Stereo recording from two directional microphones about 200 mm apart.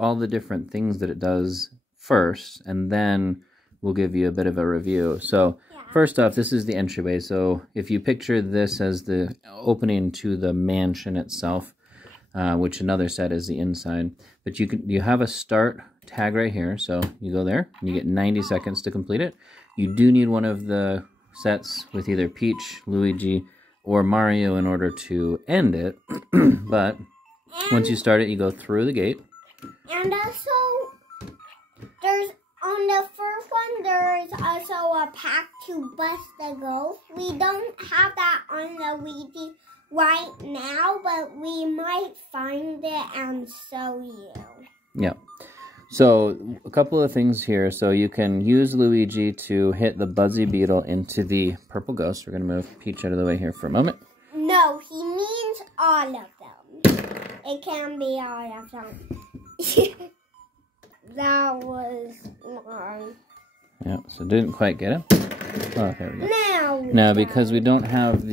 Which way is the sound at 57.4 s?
25° right (ahead or behind).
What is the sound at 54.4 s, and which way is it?
Child singing, 25° right (ahead or behind).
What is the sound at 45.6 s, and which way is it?
Speech, 15° right (ahead or behind).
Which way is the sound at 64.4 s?
5° right (ahead or behind).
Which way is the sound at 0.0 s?
Centre (ahead or behind).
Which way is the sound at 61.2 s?
45° right (ahead or behind).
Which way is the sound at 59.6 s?
50° right (ahead or behind).